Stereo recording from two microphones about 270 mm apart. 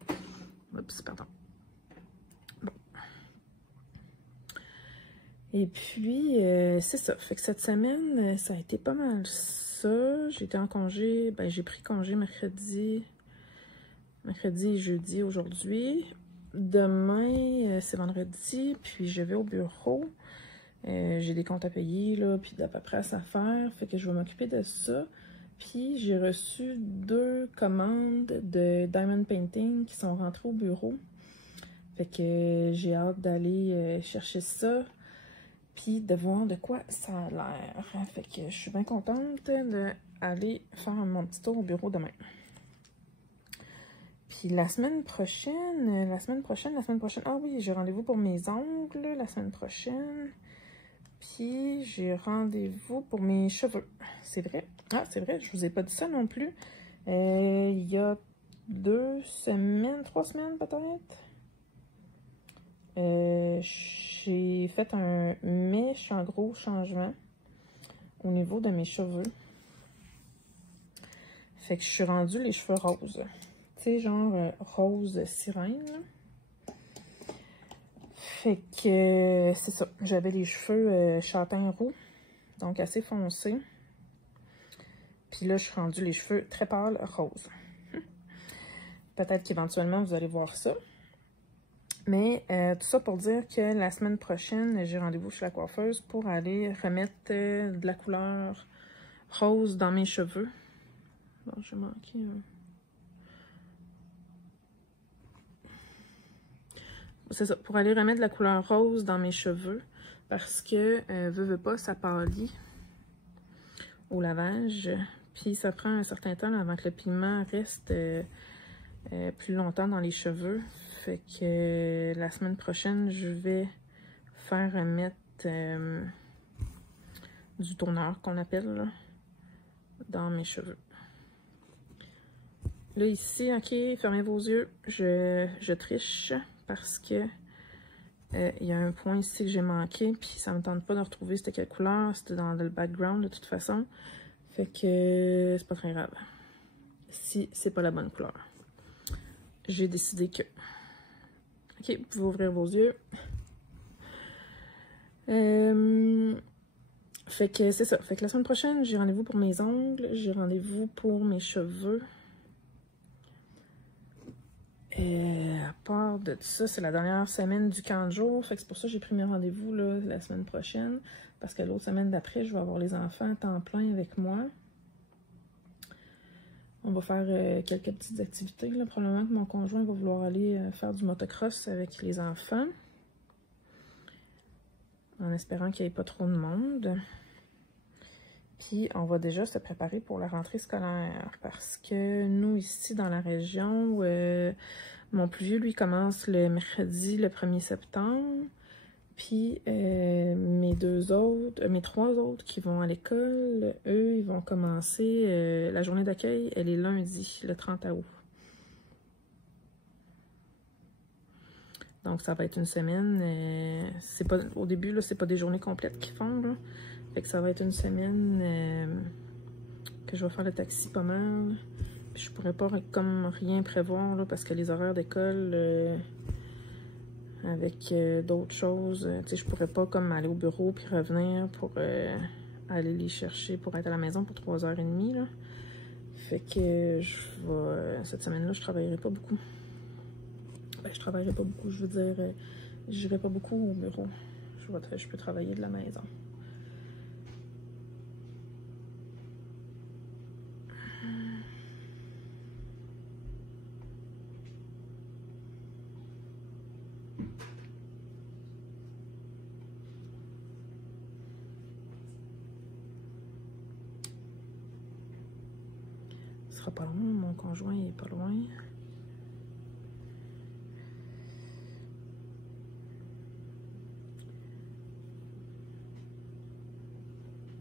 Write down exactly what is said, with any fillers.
Oups, pardon. Bon. Et puis, euh, c'est ça. Fait que cette semaine, ça a été pas mal ça. J'étais en congé. Ben, j'ai pris congé mercredi. Mercredi et jeudi aujourd'hui. Demain, c'est vendredi. Puis, je vais au bureau. Euh, j'ai des comptes à payer, là, puis d'à peu près à faire. Fait que je vais m'occuper de ça. Puis, j'ai reçu deux commandes de Diamond Painting qui sont rentrées au bureau. Fait que j'ai hâte d'aller euh, chercher ça. Puis, de voir de quoi ça a l'air. Fait que je suis bien contente d'aller faire mon petit tour au bureau demain. Puis, la semaine prochaine, la semaine prochaine, la semaine prochaine... Ah oui, j'ai rendez-vous pour mes ongles la semaine prochaine. Puis, j'ai rendez-vous pour mes cheveux. C'est vrai. Ah, c'est vrai, je vous ai pas dit ça non plus. Euh, il y a deux semaines, trois semaines peut-être. Euh, j'ai fait un mèche, un gros changement au niveau de mes cheveux. Fait que je suis rendue les cheveux roses. Tu sais, genre euh, rose sirène. Là. Fait que euh, c'est ça. J'avais les cheveux euh, châtain roux, donc assez foncés. Puis là, je suis rendue les cheveux très pâles roses. Peut-être qu'éventuellement, vous allez voir ça. Mais euh, tout ça pour dire que la semaine prochaine, j'ai rendez-vous chez la coiffeuse pour aller remettre euh, de la couleur rose dans mes cheveux. Bon, j'ai manqué un... C'est ça, pour aller remettre de la couleur rose dans mes cheveux. Parce que, euh, veut, veut pas, ça pâlit au lavage. Puis ça prend un certain temps là, avant que le pigment reste euh, euh, plus longtemps dans les cheveux. Fait que euh, la semaine prochaine, je vais faire remettre euh, du toner qu'on appelle là, dans mes cheveux. Là ici, ok, fermez vos yeux, je, je triche parce que euh, il y a un point ici que j'ai manqué, puis ça me tente pas de retrouver c'était quelle couleur, c'était dans le background de toute façon. Fait que c'est pas très grave si c'est pas la bonne couleur. J'ai décidé que... Ok, vous pouvez ouvrir vos yeux. Euh... Fait que c'est ça. Fait que la semaine prochaine, j'ai rendez-vous pour mes ongles. J'ai rendez-vous pour mes cheveux. Et à part de ça, c'est la dernière semaine du camp de jour. Fait que c'est pour ça que j'ai pris mes rendez-vous la semaine prochaine. Parce que l'autre semaine d'après, je vais avoir les enfants à temps plein avec moi. On va faire euh, quelques petites activités. Là. Probablement que mon conjoint va vouloir aller euh, faire du motocross avec les enfants. En espérant qu'il n'y ait pas trop de monde. Puis, on va déjà se préparer pour la rentrée scolaire. Parce que nous, ici, dans la région, euh, mon plus vieux, lui, commence le mercredi, le premier septembre. Puis, euh, mes deux autres, euh, mes trois autres qui vont à l'école, eux, ils vont commencer, euh, la journée d'accueil, elle est lundi, le trente août. Donc, ça va être une semaine, euh, c'est pas, au début, là, c'est pas des journées complètes qu'ils font, là. Fait que ça va être une semaine euh, que je vais faire le taxi pas mal. Puis, je pourrais pas comme rien prévoir, là, parce que les horaires d'école... Euh, avec euh, d'autres choses, euh, tu sais, je pourrais pas comme aller au bureau puis revenir pour euh, aller les chercher pour être à la maison pour trois heures trente, là. Fait que je vais, cette semaine-là, je travaillerai pas beaucoup. Ben, je travaillerai pas beaucoup, je veux dire, euh, j'irai pas beaucoup au bureau. Je, vais, je peux travailler de la maison. Ce sera pas loin, mon conjoint il est pas loin.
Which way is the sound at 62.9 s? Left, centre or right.
Centre.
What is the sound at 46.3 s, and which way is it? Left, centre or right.
Speech, centre.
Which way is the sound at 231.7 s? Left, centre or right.
Centre.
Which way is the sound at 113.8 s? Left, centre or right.
Centre.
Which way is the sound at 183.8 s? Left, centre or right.
Centre.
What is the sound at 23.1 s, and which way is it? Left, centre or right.
Speech, left.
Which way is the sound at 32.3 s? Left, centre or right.
Left.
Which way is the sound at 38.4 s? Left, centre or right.
Left.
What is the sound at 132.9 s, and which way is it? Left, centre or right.
Speech, centre.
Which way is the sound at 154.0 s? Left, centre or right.
Left.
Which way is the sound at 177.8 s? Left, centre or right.
Left.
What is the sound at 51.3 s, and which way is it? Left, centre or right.
Speech, centre.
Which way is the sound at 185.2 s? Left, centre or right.
Centre.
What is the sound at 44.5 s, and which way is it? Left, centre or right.
A woman's voice, centre.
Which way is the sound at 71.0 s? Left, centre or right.
Centre.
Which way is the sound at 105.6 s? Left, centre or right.
Left.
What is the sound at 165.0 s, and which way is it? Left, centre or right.
Speech, left.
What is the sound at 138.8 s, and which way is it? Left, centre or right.
Speech, centre.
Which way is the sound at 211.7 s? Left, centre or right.
Centre.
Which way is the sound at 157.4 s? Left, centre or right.
Centre.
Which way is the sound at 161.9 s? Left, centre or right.
Centre.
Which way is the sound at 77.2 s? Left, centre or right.
Left.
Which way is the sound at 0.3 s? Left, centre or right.
Left.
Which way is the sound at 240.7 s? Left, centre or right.
Left.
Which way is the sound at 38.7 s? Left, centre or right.
Left.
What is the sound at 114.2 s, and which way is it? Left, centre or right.
Speech, centre.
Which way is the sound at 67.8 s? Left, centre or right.
Centre.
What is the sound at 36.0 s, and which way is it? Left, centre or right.
A woman's voice, left.